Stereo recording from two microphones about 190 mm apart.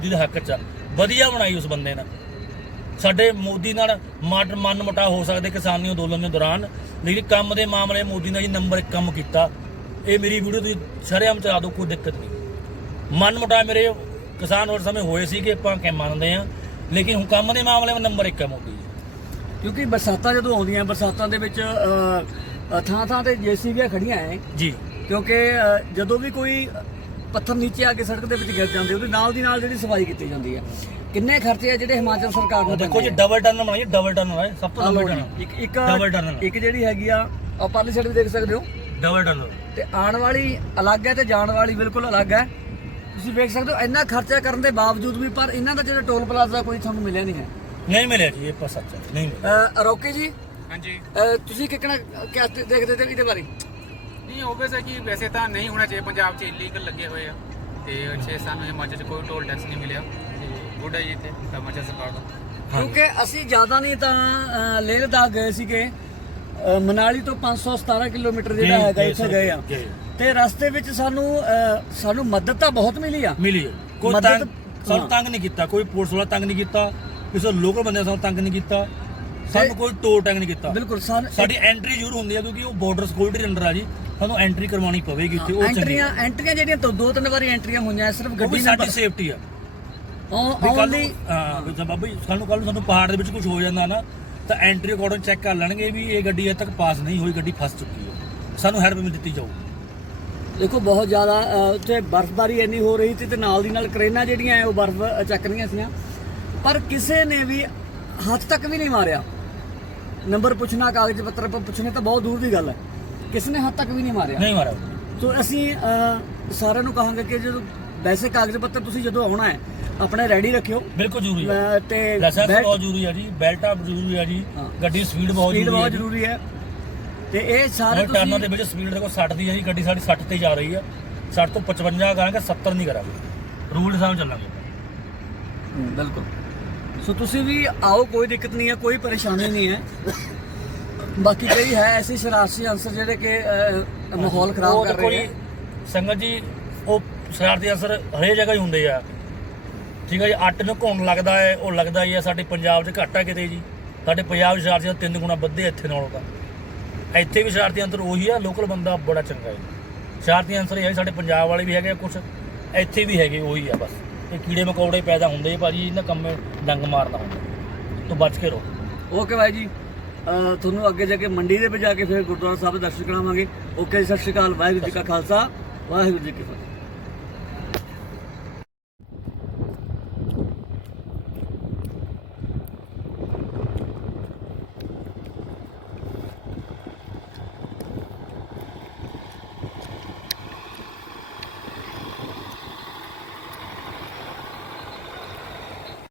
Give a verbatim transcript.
ਦੇ ਹੱਕ 'ਚ ਵਧੀਆ ਬਣਾਈ ਉਸ ਬੰਦੇ ਨੇ। ਸਾਡੇ ਮੋਦੀ ਨਾਲ ਮਨ ਮਨ ਮੁਟਾ ਹੋ ਸਕਦੇ ਕਿਸਾਨੀ ਅੰਦੋਲਨ ਦੇ ਦੌਰਾਨ, ਲੇਕਿਨ ਕੰਮ ਦੇ ਮਾਮਲੇ ਮੋਦੀ ਨੇ ਜੀ ਨੰਬਰ ਇੱਕ ਕੰਮ ਕੀਤਾ। ਇਹ ਮੇਰੀ ਵੀਡੀਓ ਤੁਸੀਂ ਸ਼ਰੇਆਮ ਚਲਾ ਦਿਓ, ਕੋਈ ਦਿੱਕਤ ਨਹੀਂ। ਮਨ ਮੁਟਾ ਮੇਰੇ ਕਿਸਾਨ ਹੋਰ ਸਮੇਂ ਹੋਏ ਸੀ ਕਿ ਆਪਾਂ ਕਿ ਮੰਨਦੇ ਹਾਂ, ਲੇਕਿਨ ਹੁਣ ਕੰਮ ਦੇ ਮਾਮਲੇ ਵਿੱਚ ਨੰਬਰ ਇੱਕ ਹੈ ਮੋਦੀ ਜੀ। ਕਿਉਂਕਿ ਬਰਸਾਤਾਂ ਜਦੋਂ ਆਉਂਦੀਆਂ, ਬਰਸਾਤਾਂ ਦੇ ਵਿੱਚ ਥਾਂ ਥਾਂ ਤੇ ਜੇਸੀਬੀਆਂ ਖੜੀਆਂ ਹੈ ਜੀ, ਕਿਉਂਕਿ ਜਦੋਂ ਵੀ ਕੋਈ ਪੱਥਰ ਨੀਚੇ ਆ ਕੇ ਸੜਕ ਦੇ ਵਿੱਚ ਗਿਰ ਜਾਂਦੇ ਉਹਦੇ ਨਾਲ ਦੀ ਨਾਲ ਜਿਹੜੀ ਸਫਾਈ ਕੀਤੀ ਜਾਂਦੀ ਹੈ। ਕਿੰਨੇ ਖਰਚੇ ਆ ਜਿਹੜੇ ਹਿਮਾਚਲ ਸਰਕਾਰ ਨੂੰ? ਦੇਖੋ ਜੀ ਡਬਲ ਟਨਲ ਬਣਾਈ, ਡਬਲ ਟਨਲ ਹੈ ਸਭ ਤੋਂ ਡਬਲ ਟਨਲ। ਇੱਕ ਇੱਕ ਡਬਲ ਟਨਲ, ਇੱਕ ਜਿਹੜੀ ਹੈਗੀ ਆ ਆ ਪਾਲੀ ਸਾਈਡ ਵੀ ਦੇਖ ਸਕਦੇ ਹੋ ਡਬਲ ਟਨਲ, ਤੇ ਆਉਣ ਵਾਲੀ ਅਲੱਗ ਹੈ ਤੇ ਜਾਣ ਵਾਲੀ ਬਿਲਕੁਲ ਅਲੱਗ ਹੈ। ਤੁਸੀਂ ਵੇਖ ਸਕਦੇ ਹੋ ਇੰਨਾ ਖਰਚਾ ਕਰਨ ਦੇ ਬਾਵਜੂਦ ਵੀ ਪਰ ਇਹਨਾਂ ਦਾ ਜਿਹੜਾ ਟੋਲ ਪਲਾਜ਼ਾ ਕੋਈ ਤੁਹਾਨੂੰ ਮਿਲਿਆ ਨਹੀਂ ਹੈ। ਨਹੀਂ ਮਿਲਿਆ ਜੀ, ਇਹ ਸੱਚ ਹੈ ਨਹੀਂ। ਰੋਕੀ ਜੀ ਹਾਂਜੀ, ਤੁਸੀਂ ਕਿਹਨਾਂ ਕਿਆ ਦੇਖਦੇ ਤੇ ਇਹਦੇ ਬਾਰੇ? ਨਹੀਂ ਓਬਵੀਅਸ ਹੈ ਕਿ ਵੈਸੇ ਤਾਂ ਨਹੀਂ ਹੋਣਾ ਚਾਹੀਏ, ਪੰਜਾਬ 'ਚ ਇਲੀਗਲ ਲੱਗੇ ਹੋਏ ਆ ਤੇ ਅੱਛੇ ਸਾਨੂੰ ਹਿਮਾਚਲ 'ਚ ਕੋਈ ਟੋਲ ਟੈਕਸ ਨਹੀਂ ਮਿਲਿਆ। ਗੁੱਡ ਹੈ ਜੀ ਇੱਥੇ ਹਿਮਾਚਲ ਸਰਕਾਰ ਦਾ। ਕਿਉਂਕਿ ਅਸੀਂ ਜ਼ਿਆਦਾ ਨਹੀਂ ਤਾਂ ਲੇਹ ਲਦਾਖ ਗਏ ਸੀਗੇ, ਮਨਾਲੀ ਤੋਂ ਪੰਜ ਸੌ ਸਤਾਰਾਂ ਕਿਲੋਮੀਟਰ ਜਿਹੜਾ ਹੈਗਾ ਇੱਥੇ ਗਏ ਆ, ਤੇ ਰਸਤੇ ਵਿੱਚ ਸਾਨੂੰ ਸਾਨੂੰ ਮਦਦ ਤਾਂ ਬਹੁਤ ਮਿਲੀ ਆ। ਮਿਲੀ ਕੋਈ ਤੰਗ ਸਾਨੂੰ ਤੰਗ ਨਹੀਂ ਕੀਤਾ, ਕੋਈ ਪੁਲਿਸ ਵਾਲਾ ਤੰਗ ਨਹੀਂ ਕੀਤਾ, ਕਿਸੇ ਲੋਕਲ ਬੰਦੇ ਸਾਨੂੰ ਤੰਗ ਨਹੀਂ ਕੀਤਾ, ਸਾਨੂੰ ਕੋਈ ਟੋਲ ਟੈਕਸ ਨਹੀਂ ਕੀਤਾ। ਬਿਲਕੁਲ ਸਾਡੀ ਐਂਟਰੀ ਜ਼ਰੂਰ ਹੁੰਦੀ ਹੈ ਕਿਉਂਕਿ ਉਹ ਬਾਰਡਰ ਸਿਕਿਉਰਿਟੀ ਅੰਡਰ ਆ ਜੀ, ਸਾਨੂੰ ਐਂਟਰੀ ਕਰਵਾਉਣੀ ਪਵੇਗੀ ਇੱਥੇ। ਉਹ ਐਂਟਰੀਆਂ ਐਂਟਰੀਆਂ ਜਿਹੜੀਆਂ ਦੋ ਤਿੰਨ ਵਾਰੀ ਐਂਟਰੀਆਂ ਹੋਈਆਂ, ਸਿਰਫ ਗੱਡੀ ਸਾਡੀ ਸੇਫਟੀ ਆ। ਓਨਲੀ ਹਾਂ ਬਾਬਾ ਜੀ, ਸਾਨੂੰ ਕੱਲ ਨੂੰ ਸਾਨੂੰ ਪਹਾੜ ਦੇ ਵਿੱਚ ਕੁਝ ਹੋ ਜਾਂਦਾ ਨਾ ਤਾਂ ਐਂਟਰੀ ਅਕੋਰਡਿੰਗ ਚੈੱਕ ਕਰ ਲੈਣਗੇ ਵੀ ਇਹ ਗੱਡੀ ਅਜੇ ਤੱਕ ਪਾਸ ਨਹੀਂ ਹੋਈ, ਗੱਡੀ ਫਸ ਚੁੱਕੀ ਹੈ, ਸਾਨੂੰ ਹੈਲਪ ਮਿਲ ਦਿੱਤੀ ਜਾਊਗੀ। ਦੇਖੋ ਬਹੁਤ ਜ਼ਿਆਦਾ ਉੱਥੇ ਬਰਫ਼ਬਾਰੀ ਇੰਨੀ ਹੋ ਰਹੀ ਸੀ ਤੇ ਨਾਲ ਦੀ ਨਾਲ ਕਰੇਨਾਂ ਜਿਹੜੀਆਂ ਹੈ ਉਹ ਬਰਫ਼ ਚੱਕ ਰਹੀਆਂ ਸੀਆਂ, ਪਰ ਕਿਸੇ ਨੇ ਵੀ ਹੱਥ ਤੱਕ ਵੀ ਨਹੀਂ ਮਾਰਿਆ। ਨੰਬਰ ਪੁੱਛਣਾ, ਕਾਗਜ਼ ਪੱਤਰ ਪੁੱਛਣੇ ਤਾਂ ਬਹੁਤ ਦੂਰ ਦੀ ਗੱਲ ਹੈ, ਕਿਸੇ ਨੇ ਹੱਥ ਤੱਕ ਵੀ ਨਹੀਂ ਮਾਰਿਆ ਨਹੀਂ ਮਾਰਿਆ ਸੋ ਅਸੀਂ ਸਾਰਿਆਂ ਨੂੰ ਕਹਾਂਗੇ ਕਿ ਜਦੋਂ ਵੈਸੇ ਕਾਗਜ਼ ਪੱਤਰ ਤੁਸੀਂ ਜਦੋਂ ਆਉਣਾ ਹੈ ਆਪਣੇ ਰੈਡੀ ਰੱਖਿਓ। ਬਿਲਕੁਲ ਜ਼ਰੂਰੀ ਹੈ, ਤੇ ਲਾਇਸੈਂਸ ਬਹੁਤ ਜ਼ਰੂਰੀ ਹੈ ਜੀ, ਬੈਲਟ ਆਪ ਜ਼ਰੂਰੀ ਹੈ ਜੀ, ਗੱਡੀ ਸਪੀਡ ਬਹੁਤ ਬਹੁਤ ਜ਼ਰੂਰੀ ਹੈ। ਤੇ ਇਹ ਸਾਰੇ ਟਰਨਾਂ ਦੇ ਵਿੱਚ ਸਪੀਡ ਦੇਖੋ ਸੱਠ ਦੀ ਹੈ ਜੀ, ਗੱਡੀ ਸਾਡੀ ਸੱਠ ਤੇ ਜਾ ਰਹੀ ਹੈ, ਸੱਠ ਤੋਂ ਪਚਵੰਜਾ ਕਰਾਂਗੇ, ਸੱਤਰ ਨਹੀਂ ਕਰਾਂਗੇ, ਰੂਲ ਹਿਸਾਬ ਚੱਲਾਂਗੇ। ਬਿਲਕੁਲ, ਸੋ ਤੁਸੀਂ ਵੀ ਆਓ, ਕੋਈ ਦਿੱਕਤ ਨਹੀਂ ਹੈ, ਕੋਈ ਪਰੇਸ਼ਾਨੀ ਨਹੀਂ ਹੈ। ਬਾਕੀ ਕਈ ਹੈ ਐਸੇ ਸ਼ਰਾਰਤੀ ਅਨਸਰ ਜਿਹੜੇ ਕਿ ਮਾਹੌਲ ਖਰਾਬ ਕਰ ਰਹੇ ਹੈ। ਸੰਗਤ ਜੀ ਉਹ ਸ਼ਰਾਰਤੀ ਅਨਸਰ ਹਰੇਕ ਜਗ੍ਹਾ ਹੀ ਹੁੰਦੇ ਆ, ਠੀਕ ਹੈ ਜੀ। ਅੱਟ ਨੂੰ ਘੁੰਨ ਲੱਗਦਾ ਹੈ, ਉਹ ਲੱਗਦਾ ਹੀ ਹੈ ਸਾਡੇ ਪੰਜਾਬ 'ਚ ਘੱਟ ਆ ਕਿਤੇ ਜੀ, ਸਾਡੇ ਪੰਜਾਬ 'ਚ ਸ਼ਰਾਰਤੀ ਤਿੰਨ ਗੁਣਾ ਵੱਧੇ ਇੱਥੇ ਨਾਲੋਂ ਤਾਂ। ਇੱਥੇ ਵੀ ਸ਼ਰਾਰਤੀ ਅੰਸਰ ਉਹੀ ਆ, ਲੋਕਲ ਬੰਦਾ ਬੜਾ ਚੰਗਾ ਹੈ। ਸ਼ਰਾਰਤੀ ਅੰਸਰ ਇਹ ਸਾਡੇ ਪੰਜਾਬ ਵਾਲੇ ਵੀ ਹੈਗੇ ਕੁਛ, ਇੱਥੇ ਵੀ ਹੈਗੇ ਉਹੀ ਆ, ਬਸ ਇਹ ਕੀੜੇ ਮਕੌੜੇ ਪੈਦਾ ਹੁੰਦੇ ਭਾਜੀ, ਇਹਨਾਂ ਕੰਮੇ ਡੰਗ ਮਾਰਨਾ ਹੁੰਦਾ, ਤੋਂ ਬਚ ਕੇ ਰਹੋ। ਓਕੇ ਬਾਈ ਜੀ, ਤੁਹਾਨੂੰ ਅੱਗੇ ਜਾ ਕੇ ਮੰਡੀ ਦੇ ਵਿੱਚ ਜਾ ਕੇ ਫਿਰ ਗੁਰਦੁਆਰਾ ਸਾਹਿਬ ਦੇ ਦਰਸ਼ਨ ਕਰਾਵਾਂਗੇ। ਓਕੇ, ਸਤਿ ਸ਼੍ਰੀ ਅਕਾਲ, ਵਾਹਿਗੁਰੂ ਜੀ ਕਾ ਖਾਲਸਾ, ਵਾਹਿਗੁਰੂ ਜੀ ਕੀ ਫਤਿਹ।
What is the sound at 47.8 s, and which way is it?
A man's voice, 5° right (ahead or behind).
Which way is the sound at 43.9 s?
15° left (ahead or behind).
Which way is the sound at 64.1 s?
45° right (ahead or behind).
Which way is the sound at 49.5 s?
20° left (ahead or behind).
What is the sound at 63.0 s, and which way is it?
Speech, 35° left (ahead or behind).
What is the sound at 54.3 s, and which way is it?
Speech, 15° left (ahead or behind).